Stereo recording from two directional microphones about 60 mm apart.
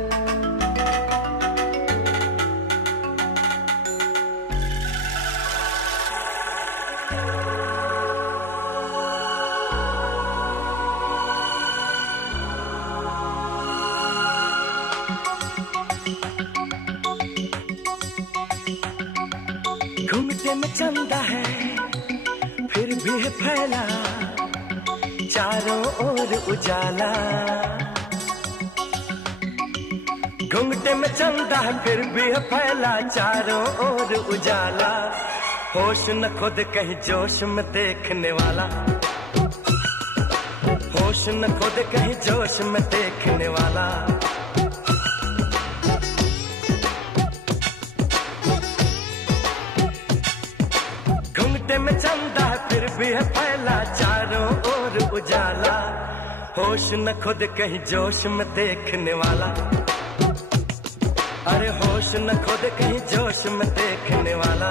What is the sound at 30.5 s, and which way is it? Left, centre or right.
Music, left.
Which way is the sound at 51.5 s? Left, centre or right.
Left.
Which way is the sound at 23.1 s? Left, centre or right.
Left.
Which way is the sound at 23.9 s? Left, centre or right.
Centre.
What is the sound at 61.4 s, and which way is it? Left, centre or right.
Music, left.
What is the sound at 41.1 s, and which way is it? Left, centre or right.
Music, left.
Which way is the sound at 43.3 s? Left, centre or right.
Left.